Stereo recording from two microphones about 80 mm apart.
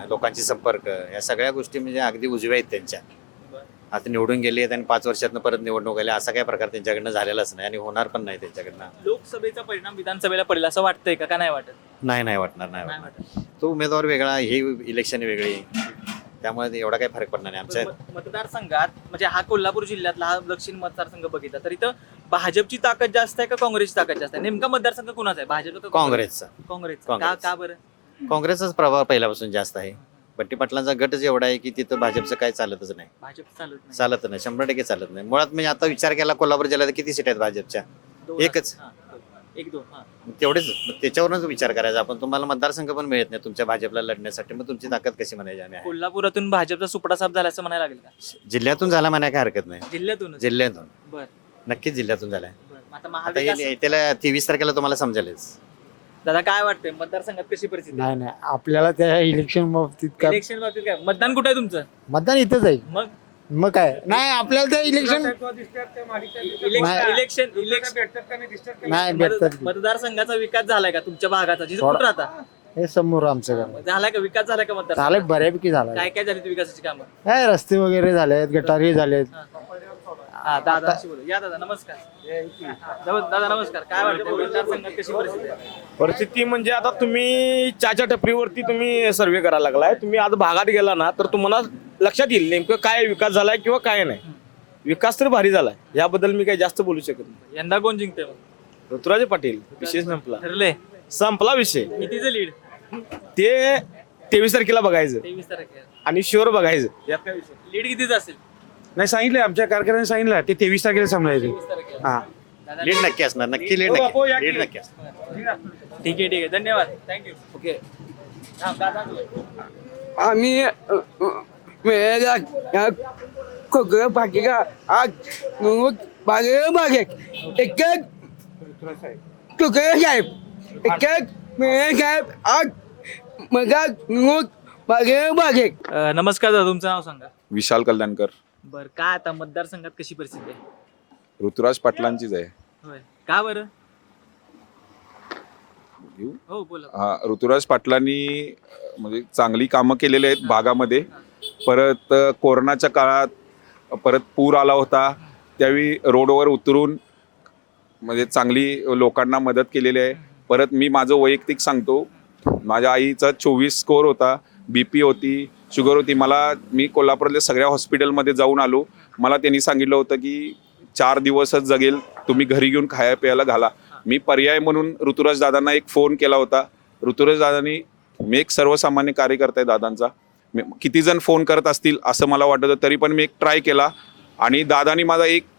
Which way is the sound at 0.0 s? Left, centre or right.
Centre.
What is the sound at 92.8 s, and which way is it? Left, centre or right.
A man's voice, centre.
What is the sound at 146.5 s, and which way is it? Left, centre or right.
Speech, left.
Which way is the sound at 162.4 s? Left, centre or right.
Left.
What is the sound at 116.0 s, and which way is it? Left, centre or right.
A woman's voice, centre.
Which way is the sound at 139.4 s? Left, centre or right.
Left.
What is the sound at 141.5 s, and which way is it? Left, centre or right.
A man's voice, centre.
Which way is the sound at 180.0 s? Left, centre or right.
Left.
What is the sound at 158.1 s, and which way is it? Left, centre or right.
Speech, centre.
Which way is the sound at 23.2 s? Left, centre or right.
Centre.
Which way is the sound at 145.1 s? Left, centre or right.
Left.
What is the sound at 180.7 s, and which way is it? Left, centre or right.
Speech, centre.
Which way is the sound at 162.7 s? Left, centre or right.
Centre.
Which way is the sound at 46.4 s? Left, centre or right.
Centre.